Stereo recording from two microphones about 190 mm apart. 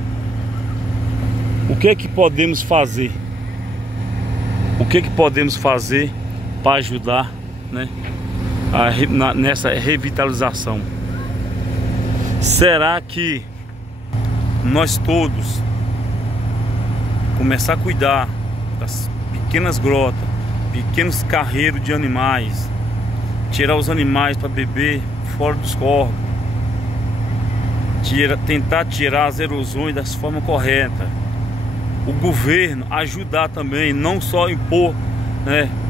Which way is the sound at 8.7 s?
25° right (ahead or behind).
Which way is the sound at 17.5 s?
Centre (ahead or behind).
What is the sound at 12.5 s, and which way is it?
A man's voice, 30° right (ahead or behind).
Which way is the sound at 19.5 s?
Centre (ahead or behind).